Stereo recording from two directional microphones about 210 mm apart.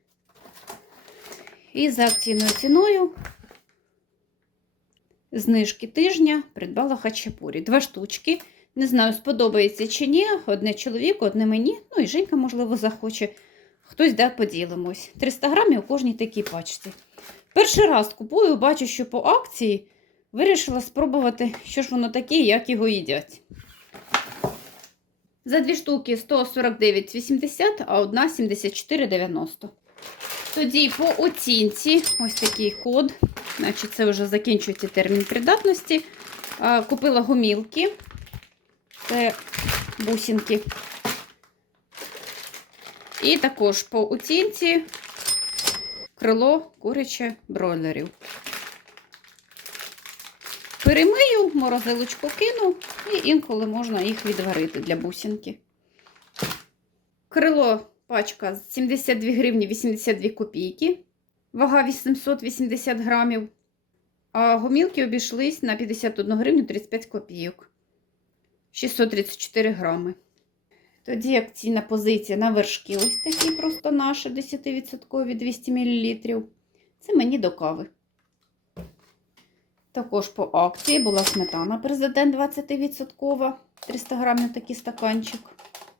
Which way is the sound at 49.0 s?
10° left (ahead or behind).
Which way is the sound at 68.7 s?
45° left (ahead or behind).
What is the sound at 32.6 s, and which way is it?
A woman's voice, 35° left (ahead or behind).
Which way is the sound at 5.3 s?
35° left (ahead or behind).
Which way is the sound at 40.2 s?
35° left (ahead or behind).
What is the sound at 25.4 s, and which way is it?
A woman's voice, 50° left (ahead or behind).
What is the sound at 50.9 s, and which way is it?
Speech, 40° left (ahead or behind).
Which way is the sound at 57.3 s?
45° left (ahead or behind).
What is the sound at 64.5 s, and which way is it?
Speech, 50° left (ahead or behind).